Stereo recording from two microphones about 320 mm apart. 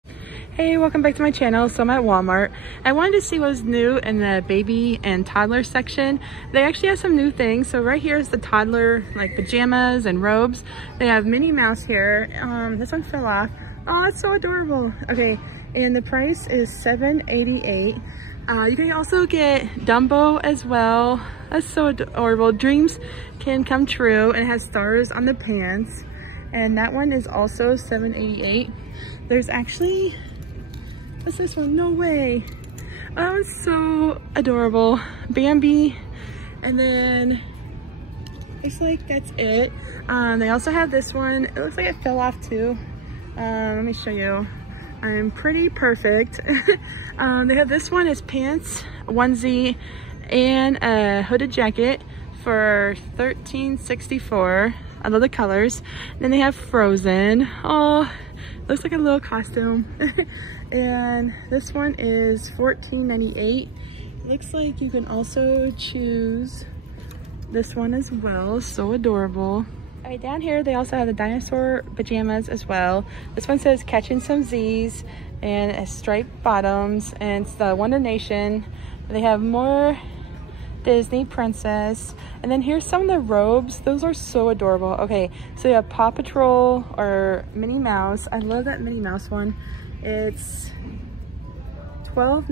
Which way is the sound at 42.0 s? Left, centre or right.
Right.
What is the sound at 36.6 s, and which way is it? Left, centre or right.
A woman's voice, centre.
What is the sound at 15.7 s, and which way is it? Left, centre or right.
Speech, centre.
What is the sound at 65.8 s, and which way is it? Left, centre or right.
Speech, centre.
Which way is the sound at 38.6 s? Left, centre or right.
Right.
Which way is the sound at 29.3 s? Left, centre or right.
Right.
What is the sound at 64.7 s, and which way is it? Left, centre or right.
Speech, right.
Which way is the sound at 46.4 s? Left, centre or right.
Centre.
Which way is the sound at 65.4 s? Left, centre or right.
Right.